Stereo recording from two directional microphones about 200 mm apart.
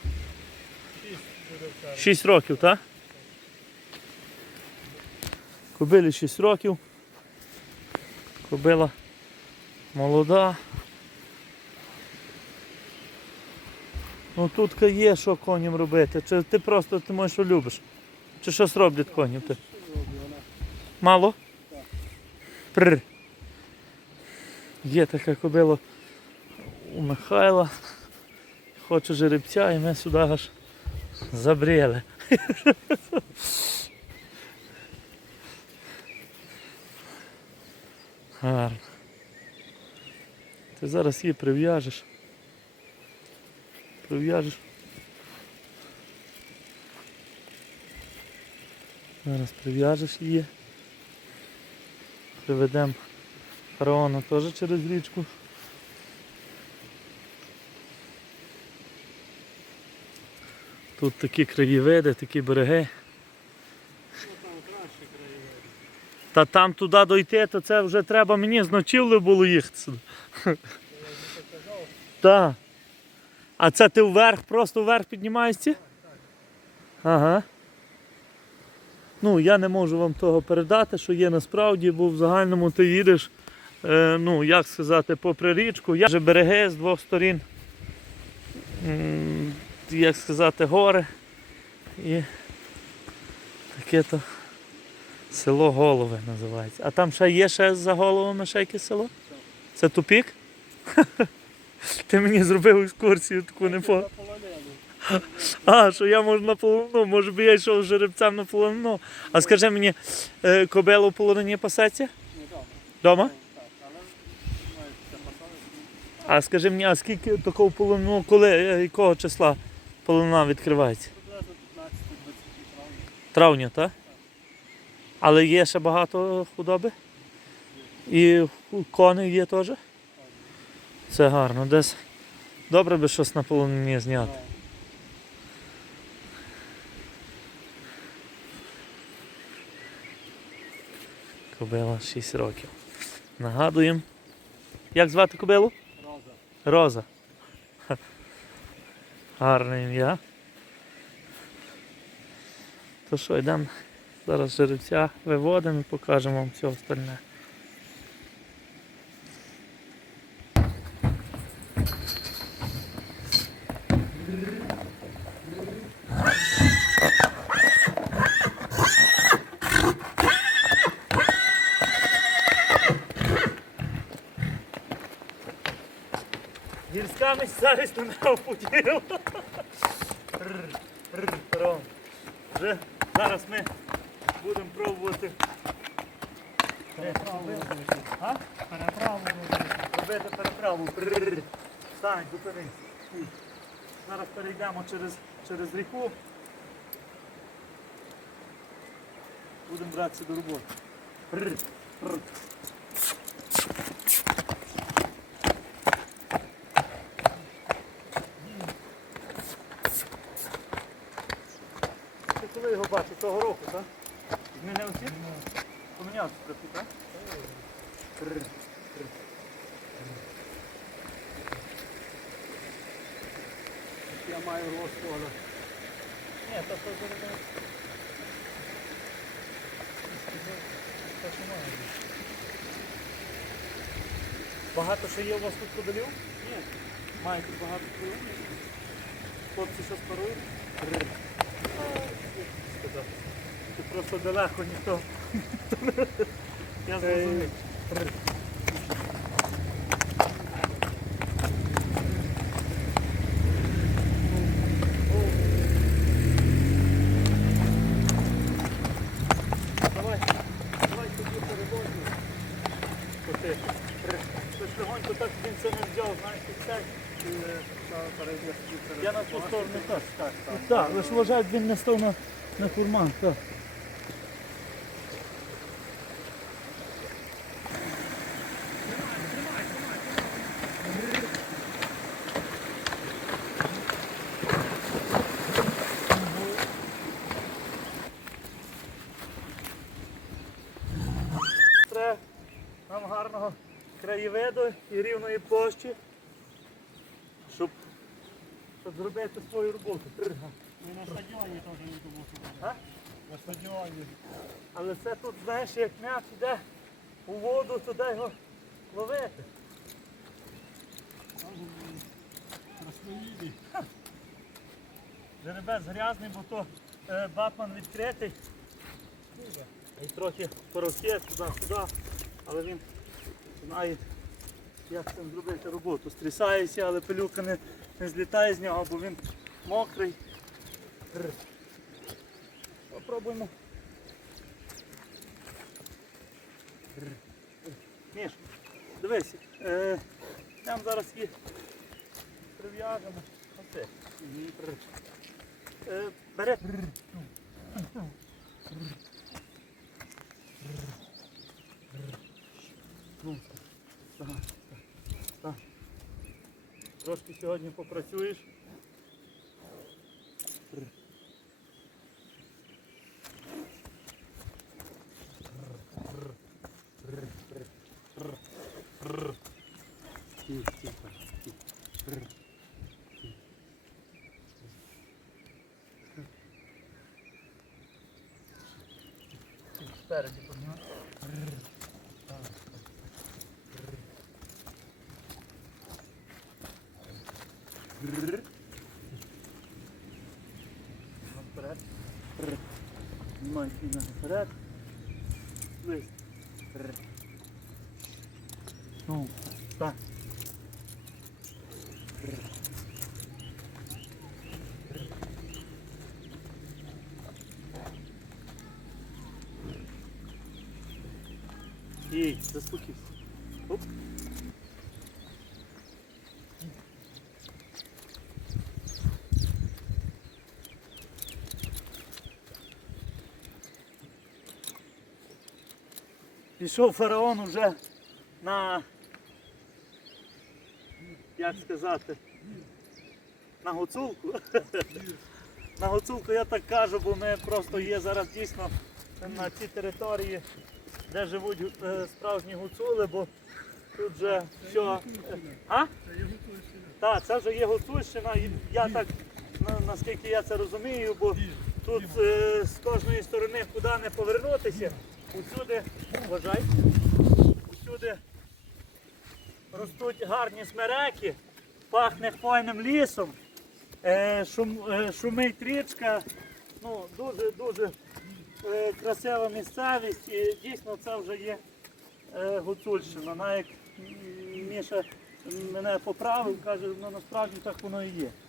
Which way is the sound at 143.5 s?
5° left (ahead or behind).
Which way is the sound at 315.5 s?
5° left (ahead or behind).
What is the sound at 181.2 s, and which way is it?
Speech, 10° right (ahead or behind).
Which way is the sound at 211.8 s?
5° left (ahead or behind).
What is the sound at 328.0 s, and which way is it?
Speech, 20° left (ahead or behind).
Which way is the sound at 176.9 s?
20° right (ahead or behind).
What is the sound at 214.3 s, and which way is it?
Speech, centre (ahead or behind).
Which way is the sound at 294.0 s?
15° left (ahead or behind).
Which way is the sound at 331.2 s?
5° right (ahead or behind).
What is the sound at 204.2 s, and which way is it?
Clip-clop, 20° right (ahead or behind).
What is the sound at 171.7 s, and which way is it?
Horse, 5° left (ahead or behind).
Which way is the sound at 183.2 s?
5° left (ahead or behind).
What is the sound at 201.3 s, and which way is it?
Speech, 15° right (ahead or behind).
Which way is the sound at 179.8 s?
20° right (ahead or behind).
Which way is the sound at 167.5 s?
5° right (ahead or behind).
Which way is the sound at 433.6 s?
5° left (ahead or behind).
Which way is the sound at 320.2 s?
10° right (ahead or behind).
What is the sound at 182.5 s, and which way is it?
Chop, 15° right (ahead or behind).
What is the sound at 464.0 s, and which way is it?
Speech, 15° left (ahead or behind).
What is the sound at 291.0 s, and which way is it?
Wild animals, 10° right (ahead or behind).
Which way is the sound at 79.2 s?
5° right (ahead or behind).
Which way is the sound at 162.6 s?
Centre (ahead or behind).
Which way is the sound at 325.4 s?
5° right (ahead or behind).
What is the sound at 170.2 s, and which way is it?
Neigh, 5° left (ahead or behind).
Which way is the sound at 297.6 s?
10° left (ahead or behind).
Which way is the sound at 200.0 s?
20° right (ahead or behind).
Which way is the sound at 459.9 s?
10° right (ahead or behind).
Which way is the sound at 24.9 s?
Centre (ahead or behind).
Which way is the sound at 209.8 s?
5° left (ahead or behind).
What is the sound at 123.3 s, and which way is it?
Speech, centre (ahead or behind).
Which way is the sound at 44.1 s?
10° left (ahead or behind).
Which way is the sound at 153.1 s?
Centre (ahead or behind).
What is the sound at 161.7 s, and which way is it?
Vehicle, 5° right (ahead or behind).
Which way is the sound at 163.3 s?
5° right (ahead or behind).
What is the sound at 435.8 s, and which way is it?
Speech, 15° left (ahead or behind).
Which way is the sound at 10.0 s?
5° left (ahead or behind).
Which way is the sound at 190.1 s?
5° right (ahead or behind).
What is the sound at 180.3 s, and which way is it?
Clip-clop, 10° right (ahead or behind).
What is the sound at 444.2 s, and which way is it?
Speech, 5° right (ahead or behind).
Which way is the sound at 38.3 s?
5° left (ahead or behind).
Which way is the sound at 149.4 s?
10° left (ahead or behind).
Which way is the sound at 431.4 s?
10° left (ahead or behind).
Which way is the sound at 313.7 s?
Centre (ahead or behind).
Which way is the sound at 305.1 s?
10° left (ahead or behind).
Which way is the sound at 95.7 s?
Centre (ahead or behind).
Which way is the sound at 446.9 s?
10° left (ahead or behind).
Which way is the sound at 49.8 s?
15° left (ahead or behind).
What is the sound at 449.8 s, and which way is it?
Speech, 15° left (ahead or behind).